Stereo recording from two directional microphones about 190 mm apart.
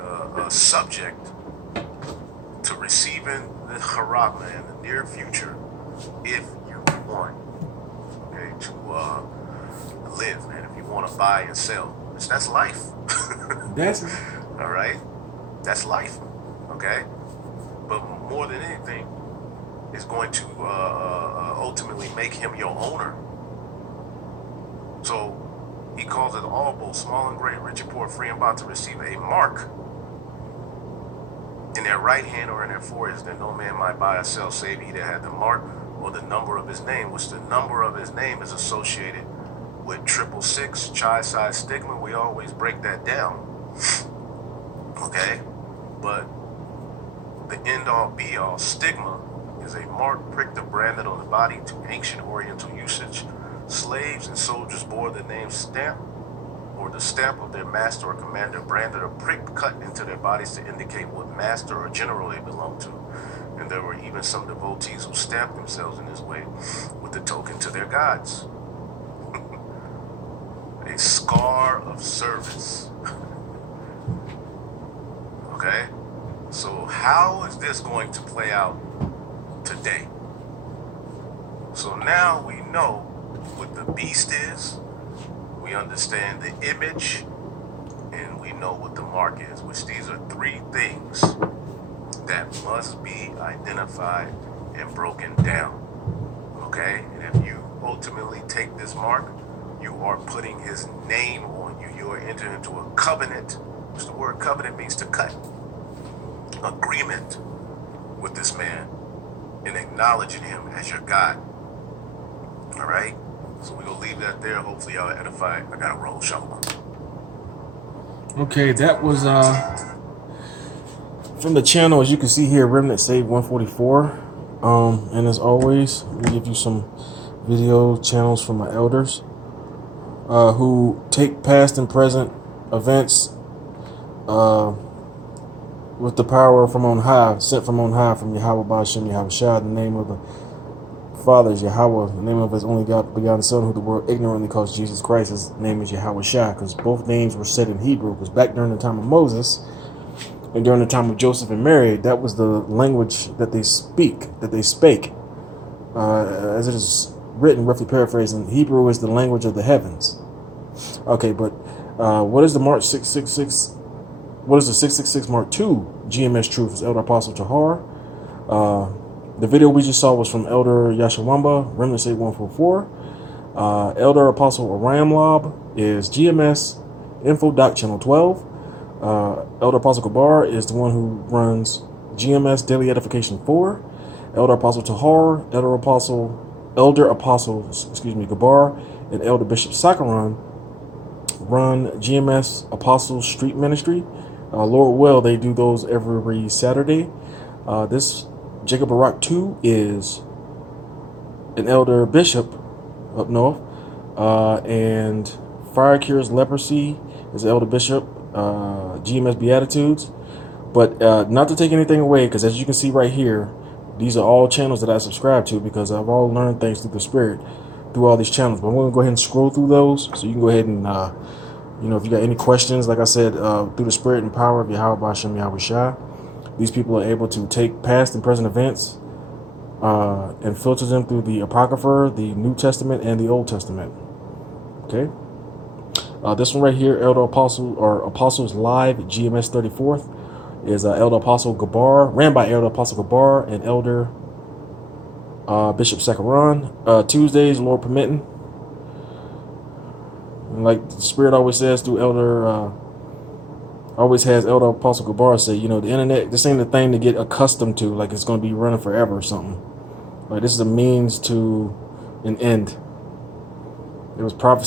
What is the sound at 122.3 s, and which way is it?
Speech, 15° right (ahead or behind).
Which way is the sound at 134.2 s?
20° right (ahead or behind).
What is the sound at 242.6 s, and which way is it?
Speech, 10° right (ahead or behind).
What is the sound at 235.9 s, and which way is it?
Speech, 5° right (ahead or behind).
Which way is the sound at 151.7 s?
15° right (ahead or behind).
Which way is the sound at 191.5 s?
15° right (ahead or behind).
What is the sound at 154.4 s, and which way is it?
A man's voice, 15° right (ahead or behind).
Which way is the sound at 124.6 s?
25° right (ahead or behind).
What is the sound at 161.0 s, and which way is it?
A man's voice, 15° right (ahead or behind).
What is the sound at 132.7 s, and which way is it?
A man's voice, 25° right (ahead or behind).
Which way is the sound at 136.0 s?
20° right (ahead or behind).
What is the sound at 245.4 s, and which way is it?
Speech, 5° right (ahead or behind).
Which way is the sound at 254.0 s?
10° right (ahead or behind).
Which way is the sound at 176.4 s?
15° right (ahead or behind).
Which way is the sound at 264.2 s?
10° right (ahead or behind).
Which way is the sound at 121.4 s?
35° right (ahead or behind).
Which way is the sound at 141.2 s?
15° right (ahead or behind).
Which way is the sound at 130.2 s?
25° right (ahead or behind).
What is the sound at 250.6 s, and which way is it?
Speech, 5° right (ahead or behind).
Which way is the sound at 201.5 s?
10° right (ahead or behind).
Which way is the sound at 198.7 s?
10° right (ahead or behind).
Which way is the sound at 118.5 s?
60° right (ahead or behind).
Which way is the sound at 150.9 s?
5° right (ahead or behind).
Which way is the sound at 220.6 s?
10° right (ahead or behind).